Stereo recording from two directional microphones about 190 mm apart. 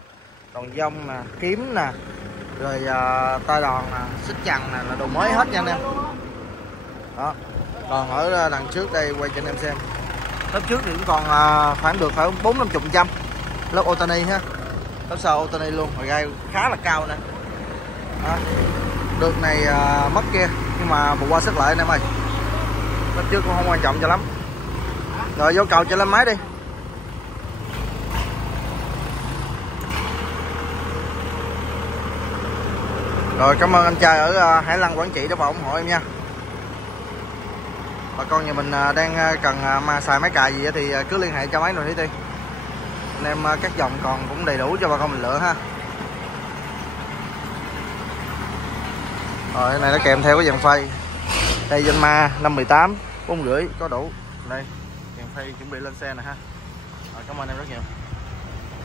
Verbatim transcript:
Đòn dông nè, kiếm nè, rồi uh, tay đòn nè, xích chằn nè là đồ mới hết nha anh em. Đó. Còn ở đằng trước đây quay cho anh em xem. Lớp trước thì cũng còn uh, khoảng được khoảng bốn năm chục trăm. Lớp Otani ha. Lớp sau Otani luôn, rồi gai khá là cao nè. Đó. Được này uh, mất kia, nhưng mà bộ qua sức lại anh em ơi. Lớp trước cũng không quan trọng cho lắm. Rồi vô cầu cho lên máy đi. Rồi cảm ơn anh trai ở uh, Hải Lăng Quảng Trị đã vào ủng hộ em nha. Bà con nhà mình uh, đang cần uh, mà xài máy cài gì thì uh, cứ liên hệ cho máy rồi đi. Anh em uh, các dòng còn cũng đầy đủ cho bà con mình lựa ha. Rồi cái này nó kèm theo cái dàn phay. Đây Yanmar năm một tám bốn rưỡi có đủ. Đây dàn phay chuẩn bị lên xe nè ha. Rồi cảm ơn em rất nhiều.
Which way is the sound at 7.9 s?
15° left (ahead or behind).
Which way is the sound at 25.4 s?
10° left (ahead or behind).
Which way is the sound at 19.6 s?
20° left (ahead or behind).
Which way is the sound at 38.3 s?
15° left (ahead or behind).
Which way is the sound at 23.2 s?
10° left (ahead or behind).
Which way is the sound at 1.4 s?
15° left (ahead or behind).